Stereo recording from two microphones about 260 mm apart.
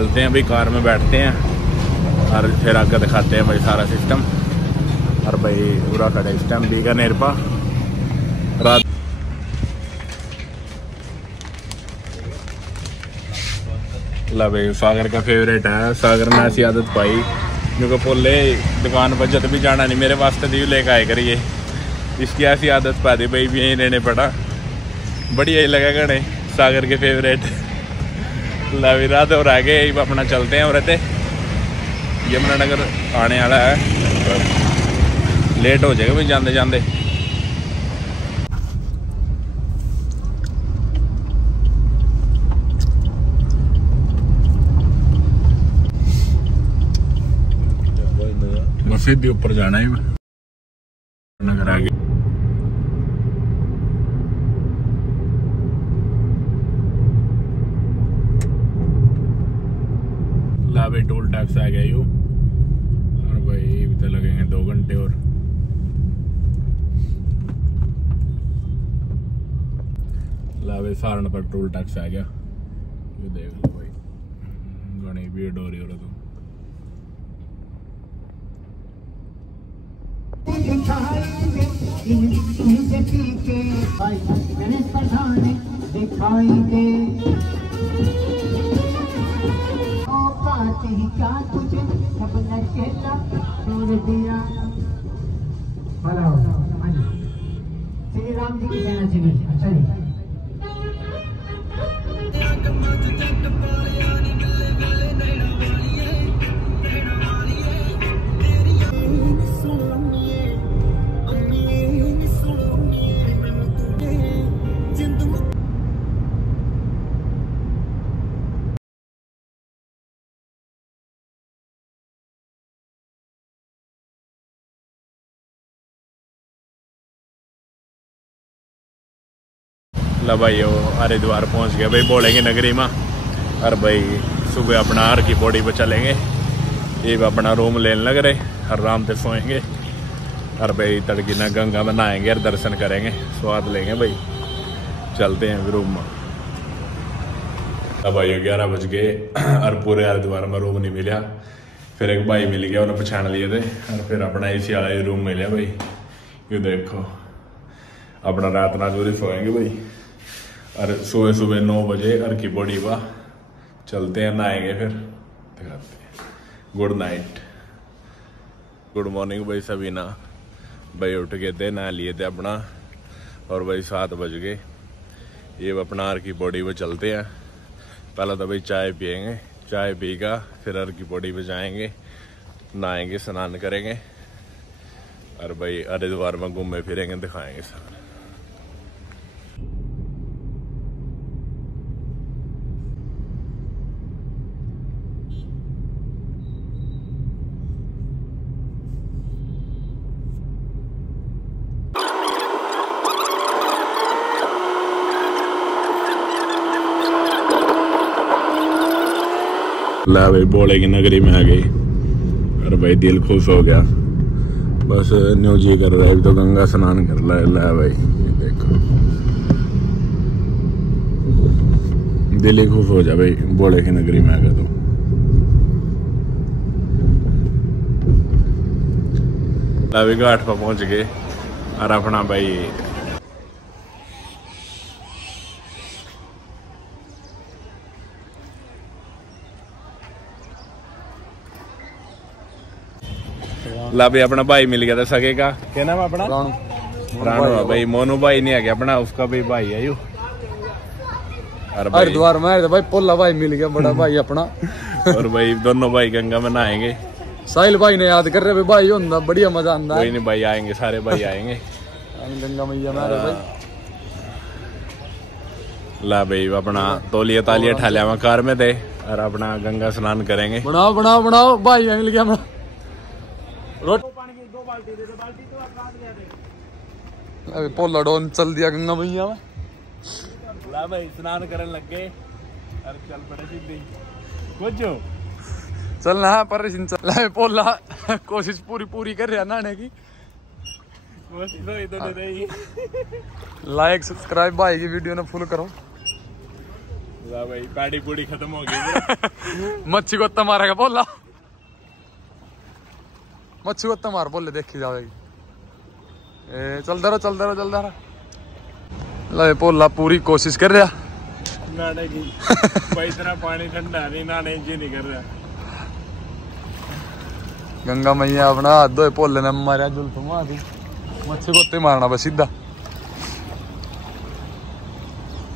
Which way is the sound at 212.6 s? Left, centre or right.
Centre.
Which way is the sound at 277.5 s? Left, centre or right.
Centre.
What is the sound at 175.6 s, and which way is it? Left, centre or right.
Speech, centre.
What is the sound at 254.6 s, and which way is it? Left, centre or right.
Speech, centre.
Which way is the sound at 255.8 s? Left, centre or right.
Centre.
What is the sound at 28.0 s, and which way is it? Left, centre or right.
Vehicle, centre.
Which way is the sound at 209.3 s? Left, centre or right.
Centre.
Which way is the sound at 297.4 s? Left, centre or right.
Right.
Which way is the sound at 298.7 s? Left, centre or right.
Centre.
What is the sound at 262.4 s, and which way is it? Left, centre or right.
A man's voice, centre.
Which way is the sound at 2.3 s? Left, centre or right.
Centre.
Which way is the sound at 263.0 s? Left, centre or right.
Centre.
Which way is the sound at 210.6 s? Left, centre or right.
Centre.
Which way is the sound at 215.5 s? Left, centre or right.
Right.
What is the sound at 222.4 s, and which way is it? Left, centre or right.
A man's voice, centre.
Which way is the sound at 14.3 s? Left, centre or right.
Centre.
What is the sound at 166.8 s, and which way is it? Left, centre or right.
Speech, centre.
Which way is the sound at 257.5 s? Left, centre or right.
Centre.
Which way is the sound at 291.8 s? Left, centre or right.
Centre.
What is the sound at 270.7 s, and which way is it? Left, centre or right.
A man's voice, left.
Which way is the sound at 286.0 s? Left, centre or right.
Centre.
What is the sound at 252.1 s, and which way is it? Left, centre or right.
A man's voice, centre.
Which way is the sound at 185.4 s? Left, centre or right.
Centre.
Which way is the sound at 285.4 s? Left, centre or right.
Centre.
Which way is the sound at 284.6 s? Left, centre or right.
Right.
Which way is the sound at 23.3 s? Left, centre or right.
Centre.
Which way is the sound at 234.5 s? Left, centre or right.
Right.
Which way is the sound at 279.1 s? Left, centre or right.
Right.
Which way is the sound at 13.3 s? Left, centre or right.
Centre.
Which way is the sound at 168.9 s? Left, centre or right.
Centre.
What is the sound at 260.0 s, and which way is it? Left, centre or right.
Speech, centre.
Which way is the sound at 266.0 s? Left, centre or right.
Centre.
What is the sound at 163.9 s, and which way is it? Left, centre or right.
Speech, centre.